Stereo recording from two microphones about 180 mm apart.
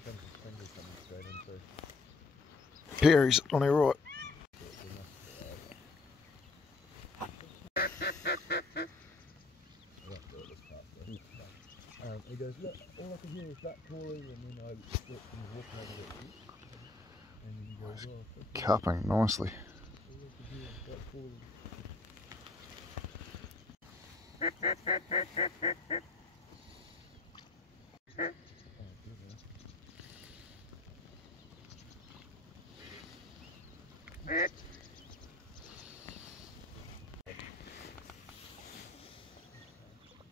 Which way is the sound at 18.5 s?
20° right (ahead or behind).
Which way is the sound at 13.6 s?
50° left (ahead or behind).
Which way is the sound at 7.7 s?
55° left (ahead or behind).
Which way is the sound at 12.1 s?
60° left (ahead or behind).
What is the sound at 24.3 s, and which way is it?
Quack, 35° left (ahead or behind).